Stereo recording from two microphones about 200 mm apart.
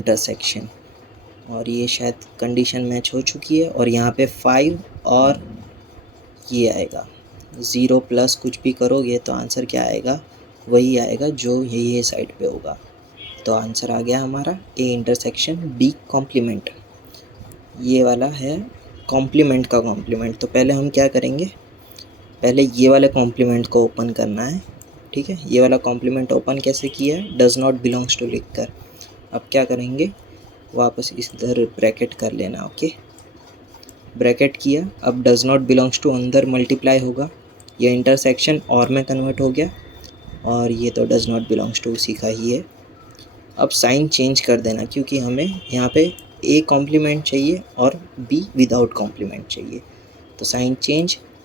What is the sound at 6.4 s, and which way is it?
Speech, 55° right (ahead or behind).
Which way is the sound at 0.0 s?
55° right (ahead or behind).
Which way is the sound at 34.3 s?
55° right (ahead or behind).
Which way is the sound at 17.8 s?
55° right (ahead or behind).